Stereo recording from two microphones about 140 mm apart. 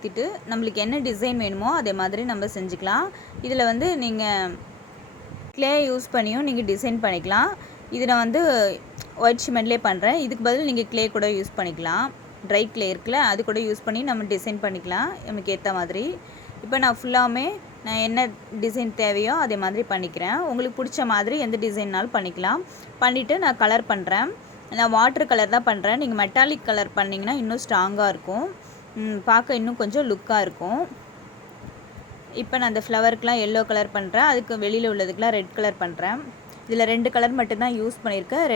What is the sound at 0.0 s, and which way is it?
A woman's voice, 25° left (ahead or behind).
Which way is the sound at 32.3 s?
30° left (ahead or behind).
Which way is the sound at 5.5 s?
20° left (ahead or behind).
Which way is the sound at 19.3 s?
25° left (ahead or behind).